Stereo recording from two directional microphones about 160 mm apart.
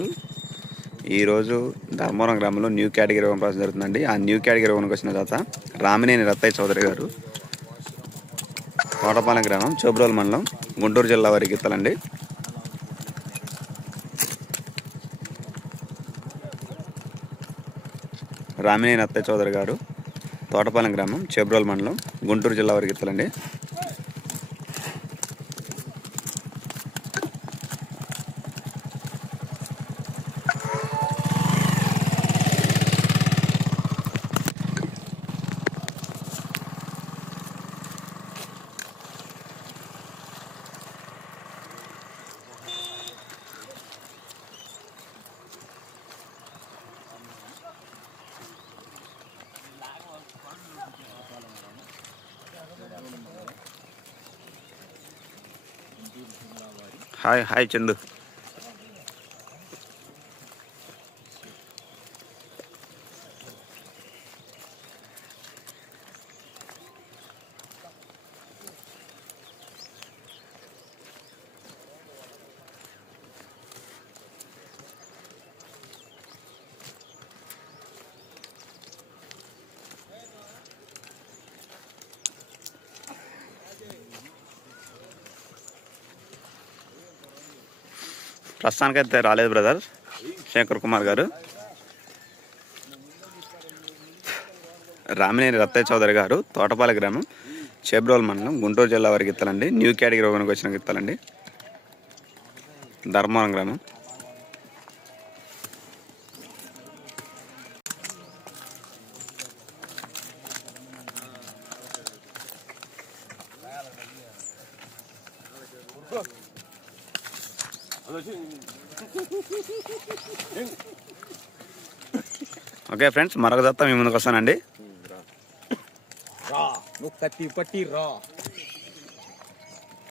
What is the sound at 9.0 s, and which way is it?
Speech, centre (ahead or behind).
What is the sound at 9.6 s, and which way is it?
Speech, 15° left (ahead or behind).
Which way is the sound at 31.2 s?
45° left (ahead or behind).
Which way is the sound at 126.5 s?
60° left (ahead or behind).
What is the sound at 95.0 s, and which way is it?
A man's voice, 5° left (ahead or behind).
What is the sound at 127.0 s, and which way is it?
Speech, 45° left (ahead or behind).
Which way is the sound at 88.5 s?
5° right (ahead or behind).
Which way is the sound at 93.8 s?
20° right (ahead or behind).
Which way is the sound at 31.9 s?
40° left (ahead or behind).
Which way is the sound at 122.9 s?
Centre (ahead or behind).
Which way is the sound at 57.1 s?
5° right (ahead or behind).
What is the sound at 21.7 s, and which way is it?
Speech, centre (ahead or behind).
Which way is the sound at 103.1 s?
Centre (ahead or behind).